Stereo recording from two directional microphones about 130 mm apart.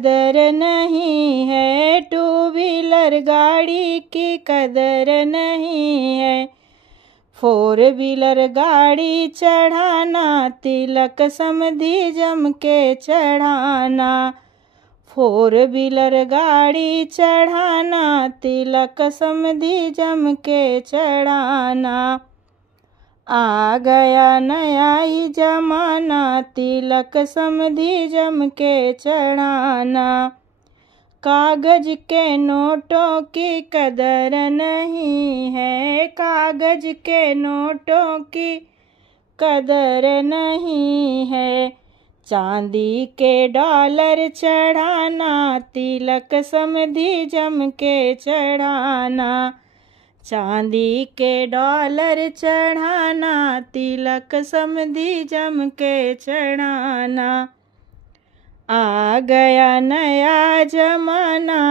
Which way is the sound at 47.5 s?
35° right (ahead or behind).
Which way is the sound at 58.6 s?
60° right (ahead or behind).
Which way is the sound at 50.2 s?
55° right (ahead or behind).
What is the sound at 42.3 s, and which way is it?
Mantra, 40° right (ahead or behind).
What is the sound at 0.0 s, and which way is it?
Music, 45° right (ahead or behind).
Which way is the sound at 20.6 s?
40° right (ahead or behind).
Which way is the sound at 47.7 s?
50° right (ahead or behind).